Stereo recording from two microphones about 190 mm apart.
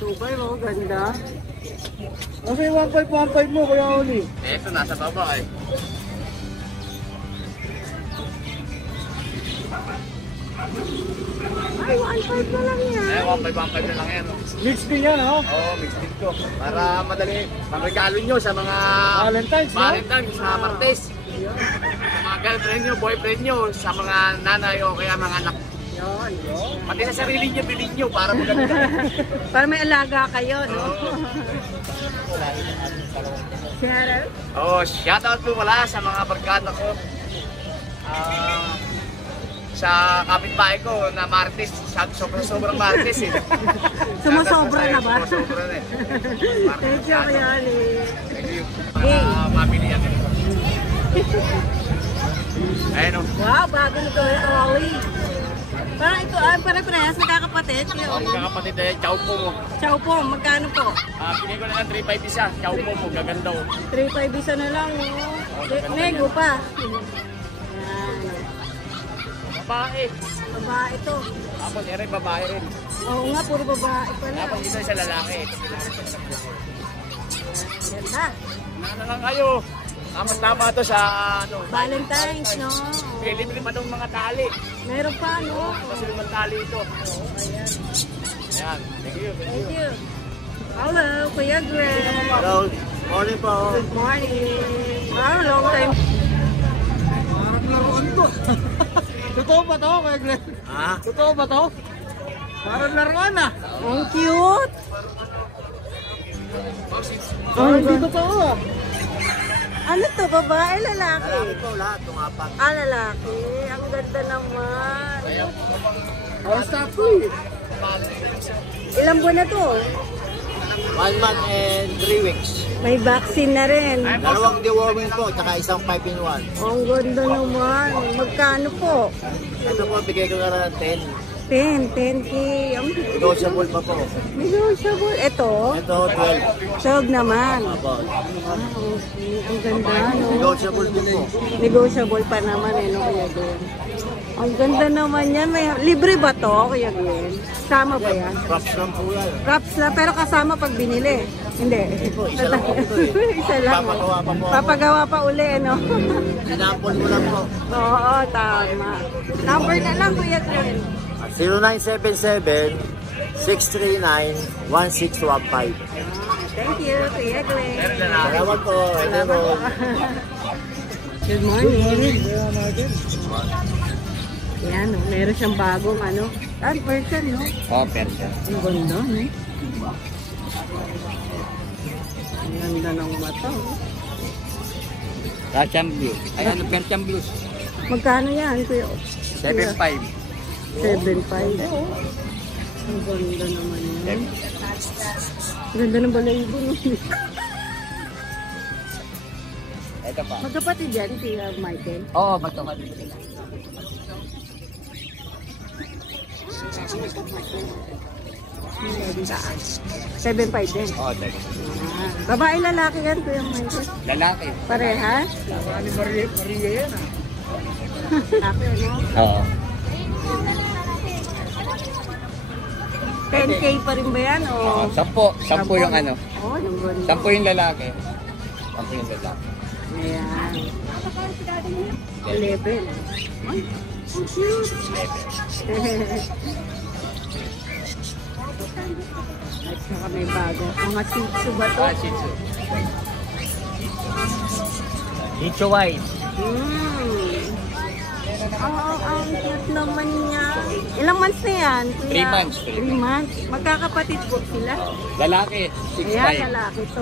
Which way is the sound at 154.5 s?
5° right (ahead or behind).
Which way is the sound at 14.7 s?
35° right (ahead or behind).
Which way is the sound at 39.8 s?
5° right (ahead or behind).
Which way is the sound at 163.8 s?
15° right (ahead or behind).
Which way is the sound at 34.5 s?
10° right (ahead or behind).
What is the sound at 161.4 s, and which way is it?
Speech, 10° right (ahead or behind).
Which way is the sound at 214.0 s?
50° right (ahead or behind).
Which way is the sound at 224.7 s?
40° right (ahead or behind).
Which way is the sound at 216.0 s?
Centre (ahead or behind).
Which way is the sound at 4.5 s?
15° right (ahead or behind).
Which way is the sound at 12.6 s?
Centre (ahead or behind).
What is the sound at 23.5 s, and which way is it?
Speech, 5° right (ahead or behind).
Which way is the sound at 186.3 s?
30° right (ahead or behind).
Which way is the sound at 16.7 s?
Centre (ahead or behind).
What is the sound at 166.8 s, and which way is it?
Speech, 10° left (ahead or behind).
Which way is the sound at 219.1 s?
55° right (ahead or behind).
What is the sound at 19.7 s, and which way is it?
Speech, 5° right (ahead or behind).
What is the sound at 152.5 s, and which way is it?
Speech, centre (ahead or behind).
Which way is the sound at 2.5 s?
30° right (ahead or behind).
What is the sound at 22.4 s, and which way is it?
Speech, 5° right (ahead or behind).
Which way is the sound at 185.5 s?
40° right (ahead or behind).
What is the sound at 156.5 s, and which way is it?
Speech, 25° right (ahead or behind).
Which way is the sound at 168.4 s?
30° right (ahead or behind).